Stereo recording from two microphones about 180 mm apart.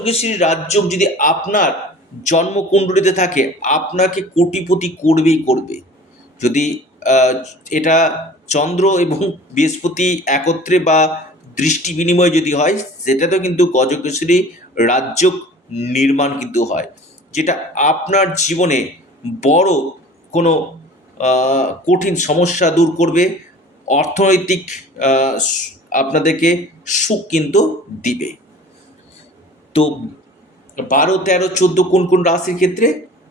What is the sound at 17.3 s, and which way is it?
Speech, 40° left (ahead or behind).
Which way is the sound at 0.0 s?
35° left (ahead or behind).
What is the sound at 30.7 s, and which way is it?
Speech, 50° left (ahead or behind).